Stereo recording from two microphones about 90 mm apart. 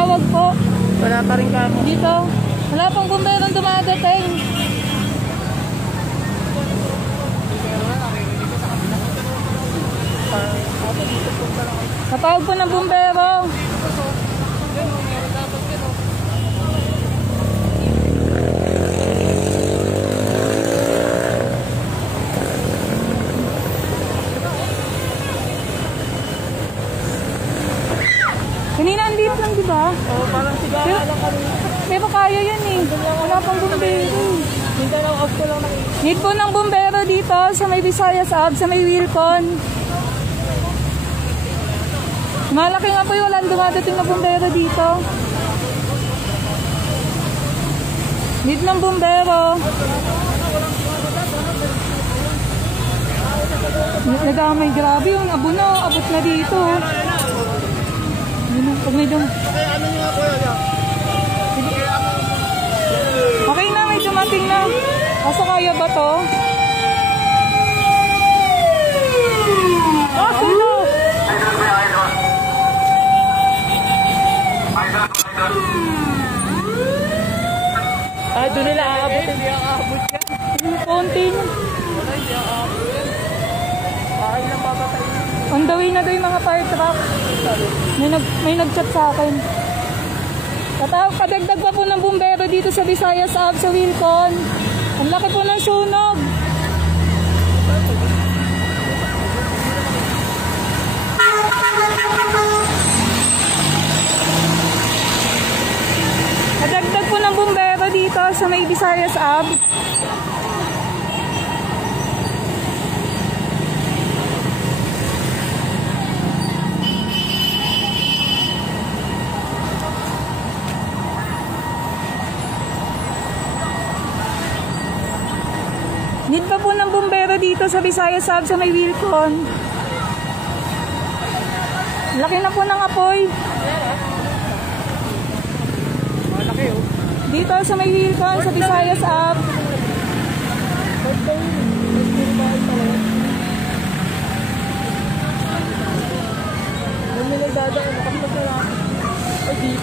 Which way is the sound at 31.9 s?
5° right (ahead or behind).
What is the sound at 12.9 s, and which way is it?
Speech, 35° right (ahead or behind).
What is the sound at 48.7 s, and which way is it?
Speech, 25° right (ahead or behind).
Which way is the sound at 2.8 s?
40° right (ahead or behind).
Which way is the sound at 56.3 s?
10° right (ahead or behind).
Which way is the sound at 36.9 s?
25° right (ahead or behind).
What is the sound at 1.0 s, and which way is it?
Vehicle, 25° right (ahead or behind).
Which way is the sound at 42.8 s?
60° right (ahead or behind).